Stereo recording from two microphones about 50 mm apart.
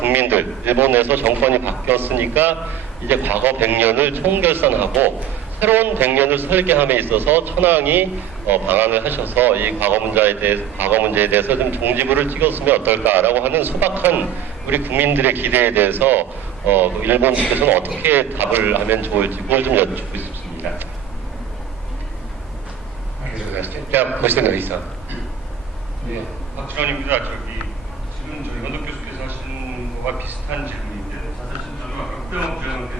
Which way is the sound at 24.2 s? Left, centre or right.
Right.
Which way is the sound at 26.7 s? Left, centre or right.
Right.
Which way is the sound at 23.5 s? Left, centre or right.
Right.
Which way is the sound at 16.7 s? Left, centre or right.
Right.